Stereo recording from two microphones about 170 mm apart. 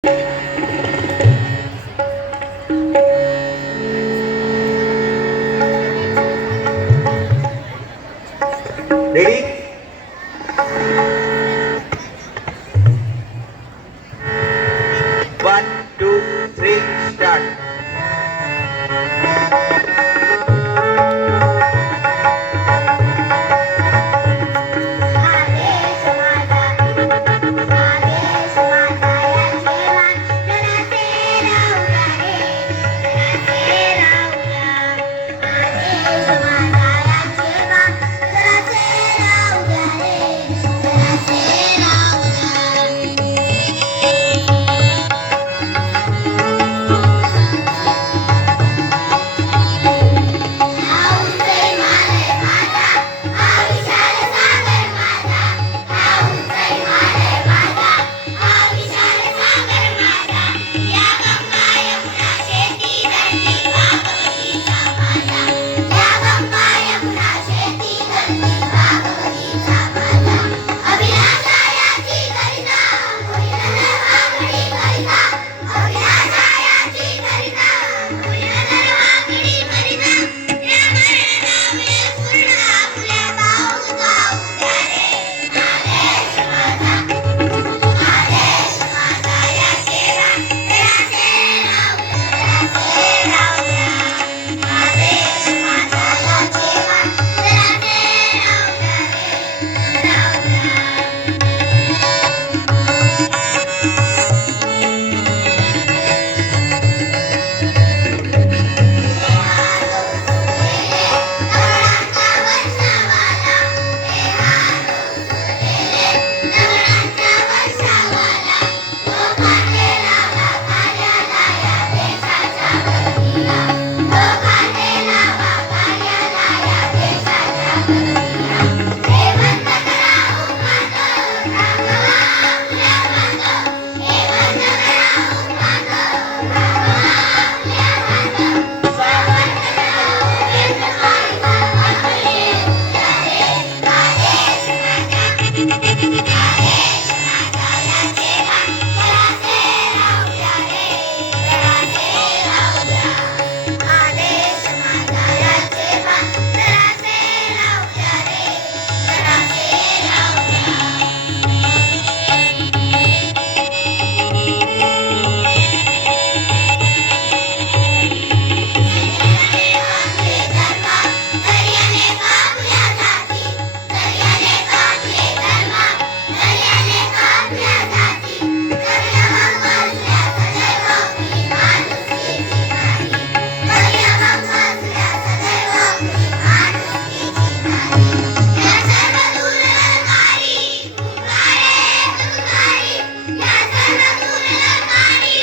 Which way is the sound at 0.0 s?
40° right (ahead or behind).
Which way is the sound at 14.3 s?
20° right (ahead or behind).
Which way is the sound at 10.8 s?
20° right (ahead or behind).